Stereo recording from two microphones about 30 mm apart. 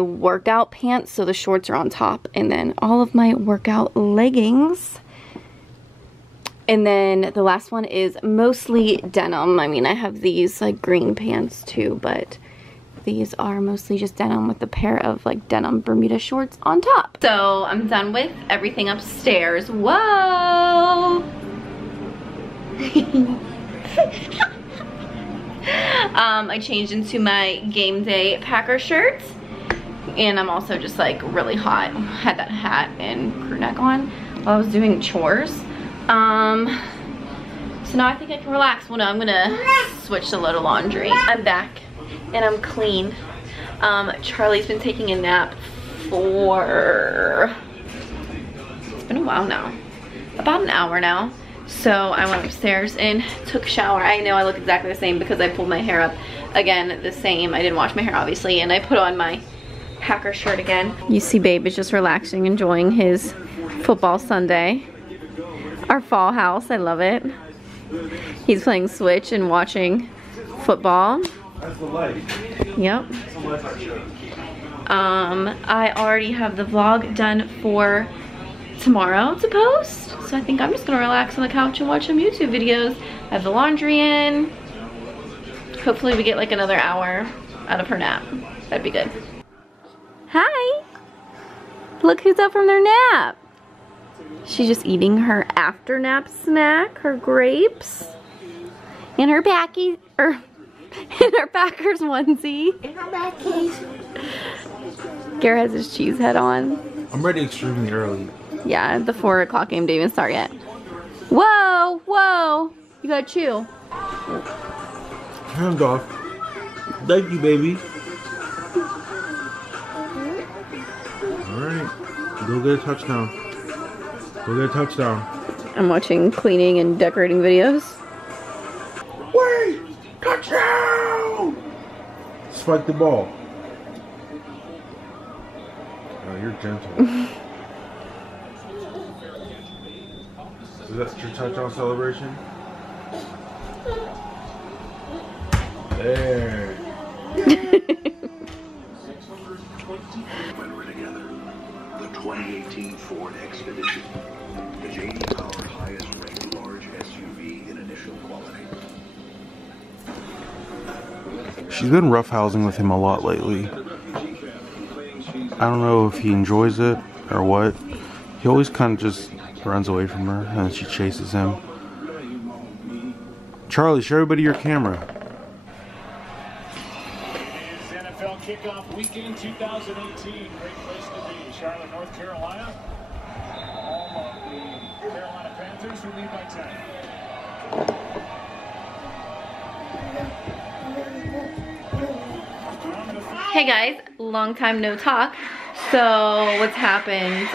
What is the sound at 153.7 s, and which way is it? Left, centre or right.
Music, centre.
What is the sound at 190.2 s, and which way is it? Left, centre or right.
Music, centre.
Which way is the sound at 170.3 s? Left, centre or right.
Centre.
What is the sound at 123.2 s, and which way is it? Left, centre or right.
Music, left.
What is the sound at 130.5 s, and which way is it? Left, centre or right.
Speech, right.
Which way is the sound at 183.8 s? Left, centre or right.
Right.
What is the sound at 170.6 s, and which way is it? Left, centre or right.
Speech, centre.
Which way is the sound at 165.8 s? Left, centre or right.
Centre.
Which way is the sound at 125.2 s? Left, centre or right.
Centre.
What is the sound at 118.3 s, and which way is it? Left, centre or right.
Music, left.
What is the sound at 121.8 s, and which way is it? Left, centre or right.
Music, left.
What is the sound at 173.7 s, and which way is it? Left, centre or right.
Speech, centre.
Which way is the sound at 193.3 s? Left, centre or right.
Centre.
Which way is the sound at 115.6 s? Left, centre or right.
Centre.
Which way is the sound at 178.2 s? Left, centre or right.
Centre.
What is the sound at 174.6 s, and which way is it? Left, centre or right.
Speech, centre.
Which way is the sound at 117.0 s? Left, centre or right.
Centre.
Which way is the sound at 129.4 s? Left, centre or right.
Right.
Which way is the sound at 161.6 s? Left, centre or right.
Centre.